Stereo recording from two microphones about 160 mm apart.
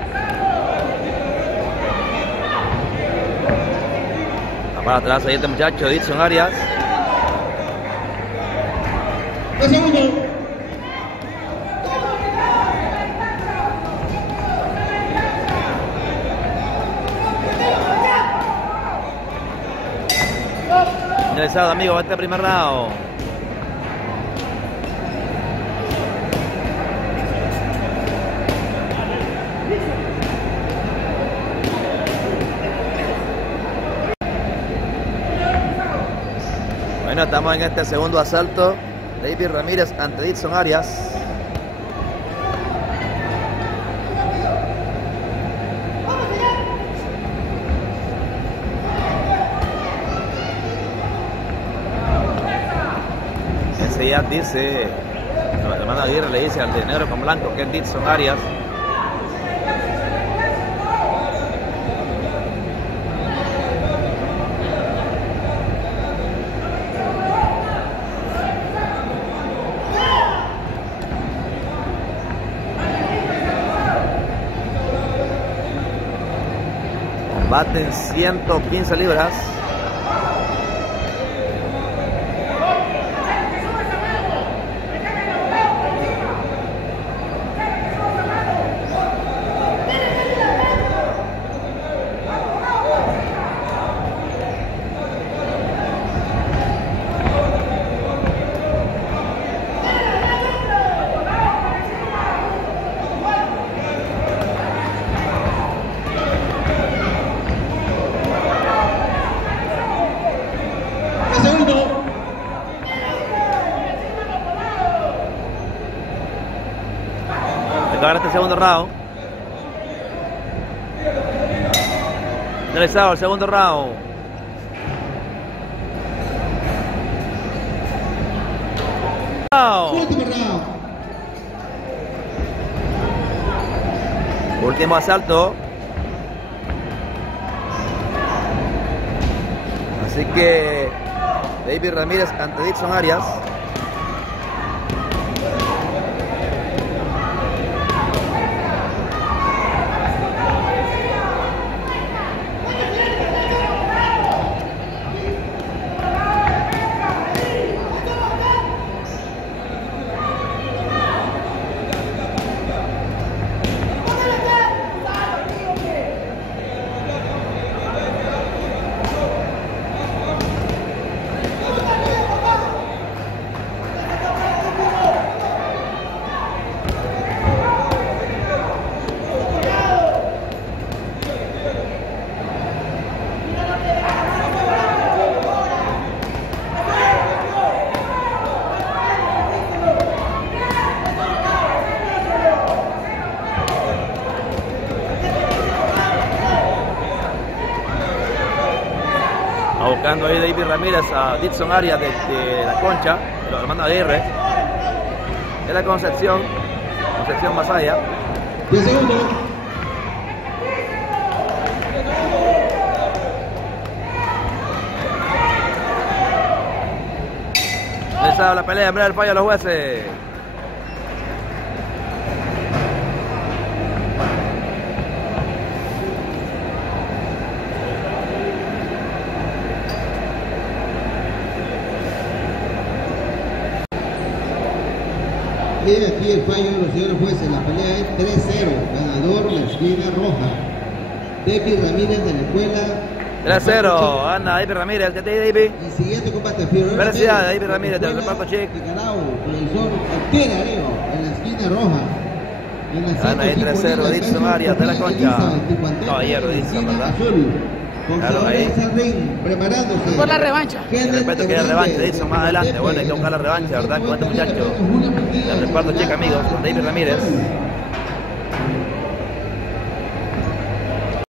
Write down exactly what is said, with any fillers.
Para atrás ahí este muchacho, Edson Arias. Un segundo. Finalizado, amigos, este primer round. Bueno, estamos en este segundo asalto. David Ramírez ante Edson Arias. Ese ya dice, el hermano Aguirre le dice al de negro con blanco que es Edson Arias. Baten ciento quince libras. Ahora este segundo round. Finalizado el segundo round. Último round. Último asalto. Así que David Ramírez ante Edson Arias. Buscando ahí David Ramírez a Edson Arias de, de la Concha, de los hermanos Aguirre, de la Concepción, Concepción Masaya. diez segundos. Esa la pelea, en breve el fallo de los jueces. Tiene aquí el fallo de los señores jueces. La pelea es tres cero. Ganador, la esquina roja. David Ramírez de la escuela. tres cero. Anda, David Ramírez. ¿Qué te dice, David? El siguiente combate. Felicidades, David Ramírez del reparto chic. Profesor Ortega Areo en la esquina roja. Gana ahí tres cero. Edson Arias de la Concha. Caballero, Edson, ¿verdad? Claro, ahí. Preparándose. Por la revancha. El respeto que hay revancha, Edson más adelante. Bueno, hay que buscar la revancha, ¿verdad? Con este muchacho del reparto checa, amigos, con David Ramírez.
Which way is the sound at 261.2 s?
15° right (ahead or behind).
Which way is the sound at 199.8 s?
10° right (ahead or behind).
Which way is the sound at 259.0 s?
50° left (ahead or behind).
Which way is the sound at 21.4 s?
10° right (ahead or behind).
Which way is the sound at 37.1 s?
15° right (ahead or behind).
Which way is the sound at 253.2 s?
15° right (ahead or behind).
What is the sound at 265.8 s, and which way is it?
A man's voice, 10° right (ahead or behind).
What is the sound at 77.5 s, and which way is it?
Speech, 15° right (ahead or behind).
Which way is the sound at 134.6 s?
15° right (ahead or behind).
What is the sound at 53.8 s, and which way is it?
Speech, 15° right (ahead or behind).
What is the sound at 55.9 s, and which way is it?
A man's voice, 15° right (ahead or behind).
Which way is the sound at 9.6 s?
50° left (ahead or behind).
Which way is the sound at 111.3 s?
50° left (ahead or behind).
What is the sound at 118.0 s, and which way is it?
Speech, 10° right (ahead or behind).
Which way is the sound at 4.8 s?
5° right (ahead or behind).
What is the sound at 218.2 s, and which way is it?
Speech, 10° right (ahead or behind).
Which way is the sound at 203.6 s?
10° right (ahead or behind).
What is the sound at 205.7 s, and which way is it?
Speech, 10° right (ahead or behind).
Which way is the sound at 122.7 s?
10° right (ahead or behind).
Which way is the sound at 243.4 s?
10° right (ahead or behind).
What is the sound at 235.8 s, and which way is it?
A man's voice, 45° left (ahead or behind).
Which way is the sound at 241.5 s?
50° left (ahead or behind).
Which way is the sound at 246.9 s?
10° right (ahead or behind).